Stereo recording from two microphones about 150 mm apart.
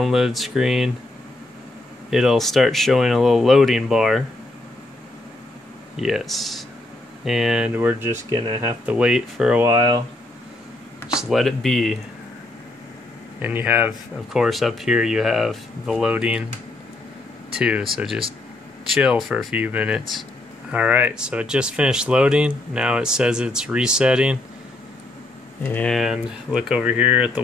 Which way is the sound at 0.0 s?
Centre (ahead or behind).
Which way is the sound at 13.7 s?
5° right (ahead or behind).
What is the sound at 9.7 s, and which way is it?
Speech, 25° right (ahead or behind).